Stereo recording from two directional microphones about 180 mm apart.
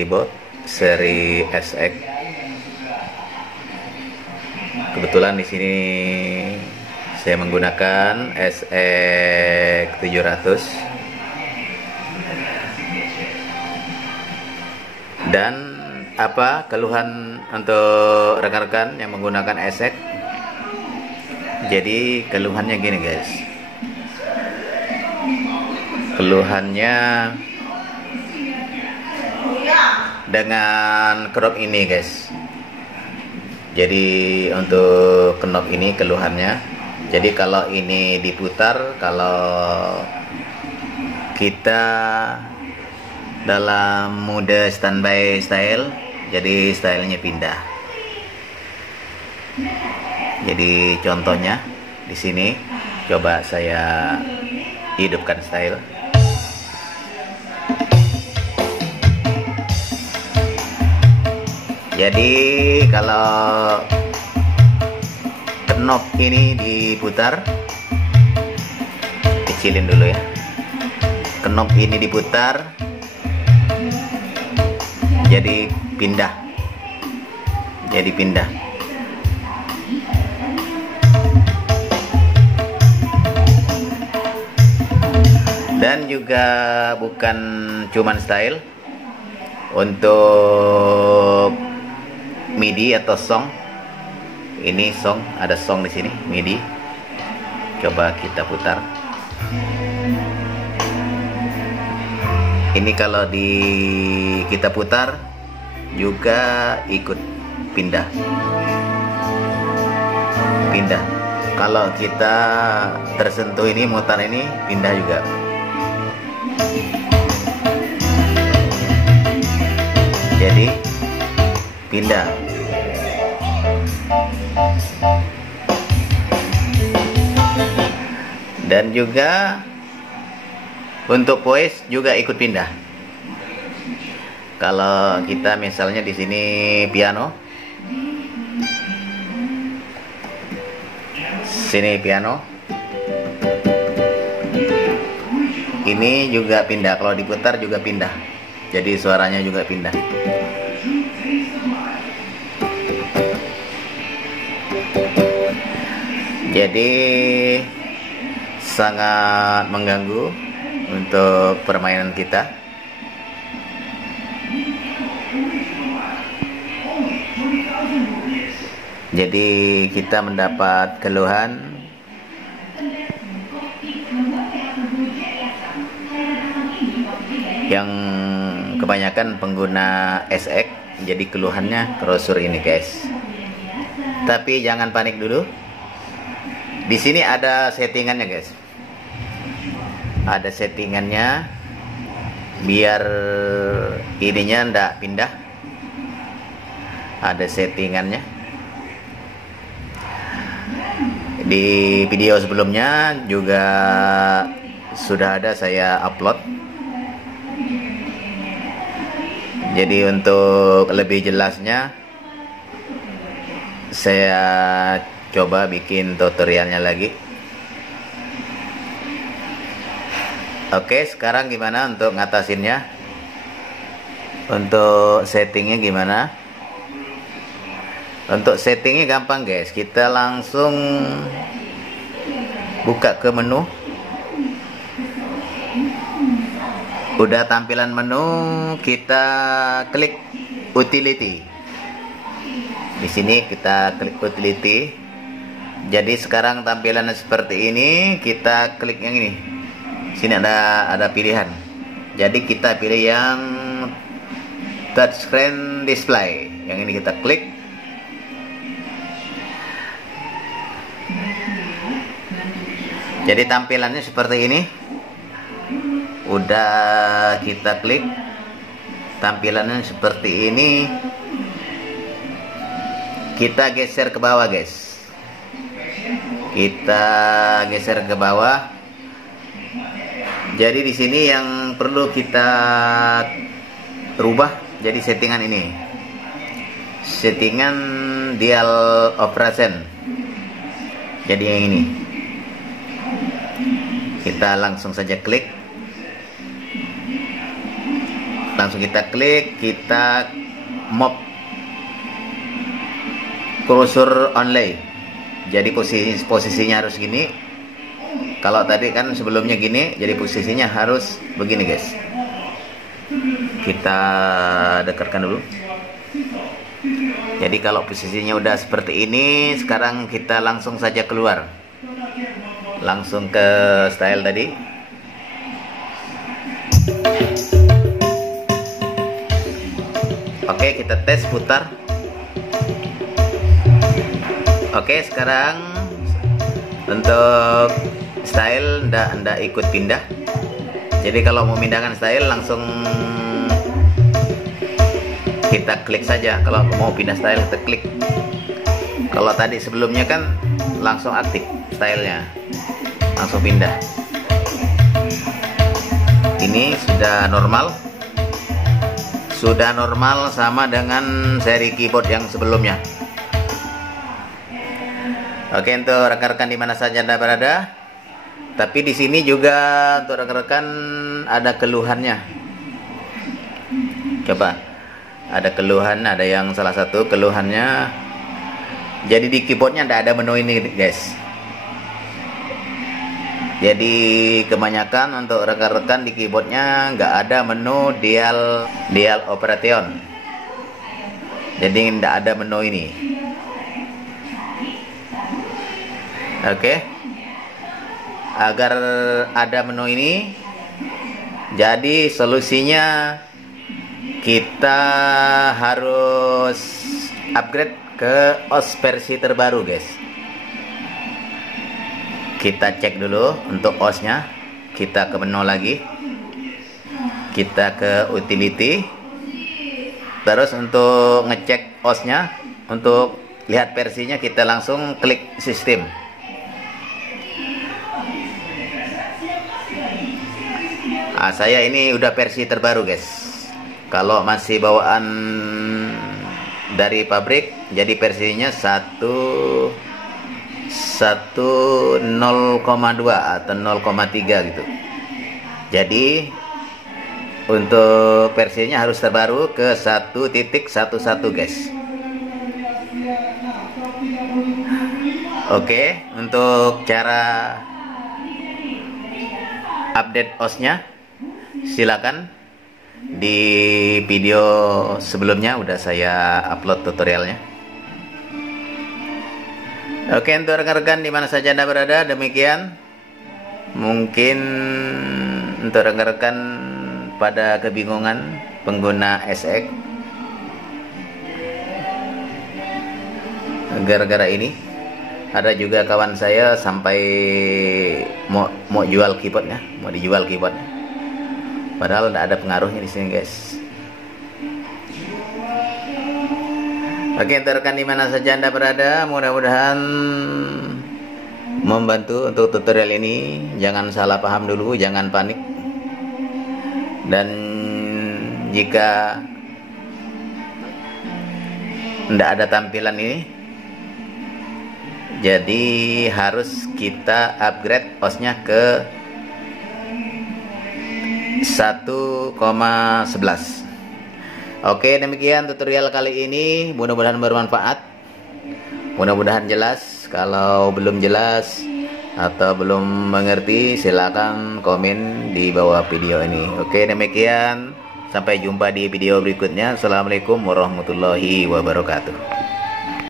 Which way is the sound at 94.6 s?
Centre (ahead or behind).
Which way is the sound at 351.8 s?
Centre (ahead or behind).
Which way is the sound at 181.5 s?
10° left (ahead or behind).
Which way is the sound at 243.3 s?
10° left (ahead or behind).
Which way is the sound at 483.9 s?
10° left (ahead or behind).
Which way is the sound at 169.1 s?
15° left (ahead or behind).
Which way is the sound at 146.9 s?
5° left (ahead or behind).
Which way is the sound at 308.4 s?
15° left (ahead or behind).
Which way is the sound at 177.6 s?
Centre (ahead or behind).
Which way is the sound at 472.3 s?
5° left (ahead or behind).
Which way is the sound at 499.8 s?
25° left (ahead or behind).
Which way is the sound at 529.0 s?
20° left (ahead or behind).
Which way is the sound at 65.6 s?
10° left (ahead or behind).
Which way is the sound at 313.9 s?
5° left (ahead or behind).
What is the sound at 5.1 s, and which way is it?
Speech, 5° left (ahead or behind).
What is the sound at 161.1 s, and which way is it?
Mantra, 5° left (ahead or behind).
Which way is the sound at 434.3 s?
15° left (ahead or behind).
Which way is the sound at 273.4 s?
10° left (ahead or behind).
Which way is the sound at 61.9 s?
10° left (ahead or behind).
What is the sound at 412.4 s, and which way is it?
Speech, 10° left (ahead or behind).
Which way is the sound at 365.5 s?
15° left (ahead or behind).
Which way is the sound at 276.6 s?
10° left (ahead or behind).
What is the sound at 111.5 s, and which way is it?
Speech, 15° left (ahead or behind).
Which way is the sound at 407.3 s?
5° left (ahead or behind).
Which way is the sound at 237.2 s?
15° left (ahead or behind).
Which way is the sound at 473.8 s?
5° left (ahead or behind).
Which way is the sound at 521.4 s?
Centre (ahead or behind).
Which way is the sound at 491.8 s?
10° left (ahead or behind).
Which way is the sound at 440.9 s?
Centre (ahead or behind).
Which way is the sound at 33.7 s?
15° left (ahead or behind).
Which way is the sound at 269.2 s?
10° left (ahead or behind).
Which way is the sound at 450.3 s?
15° left (ahead or behind).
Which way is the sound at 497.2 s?
10° left (ahead or behind).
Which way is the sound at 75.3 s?
15° left (ahead or behind).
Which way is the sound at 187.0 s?
10° left (ahead or behind).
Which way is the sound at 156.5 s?
10° left (ahead or behind).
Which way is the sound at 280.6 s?
15° left (ahead or behind).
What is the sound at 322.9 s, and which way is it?
Speech, 5° right (ahead or behind).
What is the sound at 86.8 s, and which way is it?
Speech, 5° right (ahead or behind).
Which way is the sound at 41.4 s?
15° left (ahead or behind).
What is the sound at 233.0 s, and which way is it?
Speech, 10° left (ahead or behind).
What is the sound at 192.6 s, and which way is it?
Speech, 10° left (ahead or behind).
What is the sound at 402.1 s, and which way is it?
Mantra, centre (ahead or behind).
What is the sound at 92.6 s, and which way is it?
Mantra, 5° right (ahead or behind).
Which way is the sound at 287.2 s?
10° left (ahead or behind).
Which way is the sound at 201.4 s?
10° left (ahead or behind).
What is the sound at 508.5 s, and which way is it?
A man's voice, 10° left (ahead or behind).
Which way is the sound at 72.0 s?
15° left (ahead or behind).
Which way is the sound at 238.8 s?
15° left (ahead or behind).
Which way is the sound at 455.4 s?
10° left (ahead or behind).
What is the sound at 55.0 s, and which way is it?
A man's voice, 5° left (ahead or behind).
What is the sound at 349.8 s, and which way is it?
Speech, centre (ahead or behind).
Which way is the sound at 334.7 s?
5° left (ahead or behind).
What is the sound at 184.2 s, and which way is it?
Mantra, 10° left (ahead or behind).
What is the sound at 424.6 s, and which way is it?
Mantra, centre (ahead or behind).